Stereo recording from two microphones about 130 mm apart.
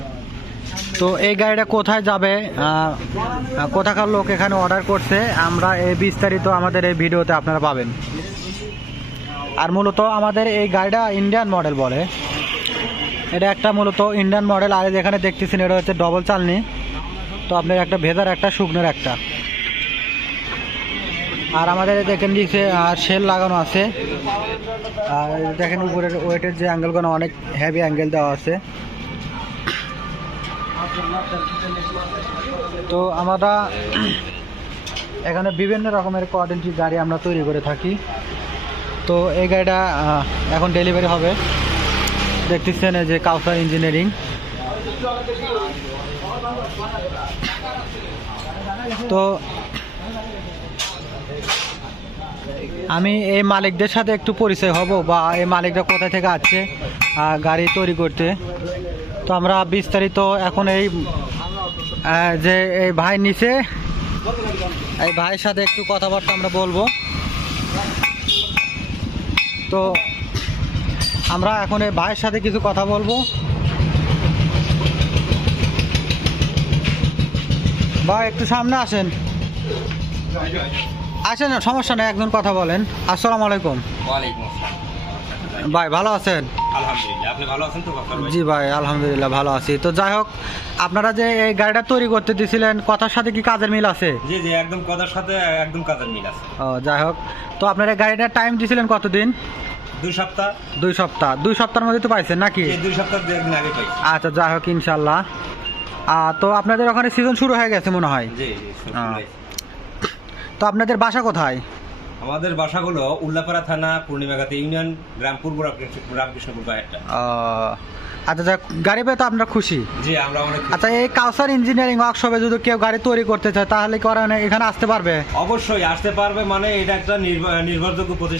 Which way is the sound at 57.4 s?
Centre (ahead or behind).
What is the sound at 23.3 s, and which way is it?
Speech, 25° right (ahead or behind).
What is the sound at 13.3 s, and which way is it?
A man's voice, 10° left (ahead or behind).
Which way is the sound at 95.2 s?
70° left (ahead or behind).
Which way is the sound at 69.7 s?
15° left (ahead or behind).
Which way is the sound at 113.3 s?
70° left (ahead or behind).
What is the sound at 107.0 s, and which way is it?
A man's voice, 15° left (ahead or behind).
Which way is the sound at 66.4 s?
20° left (ahead or behind).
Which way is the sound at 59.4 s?
5° left (ahead or behind).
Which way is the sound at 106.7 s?
10° left (ahead or behind).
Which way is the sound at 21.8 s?
Centre (ahead or behind).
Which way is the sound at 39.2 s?
15° right (ahead or behind).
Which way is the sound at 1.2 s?
35° left (ahead or behind).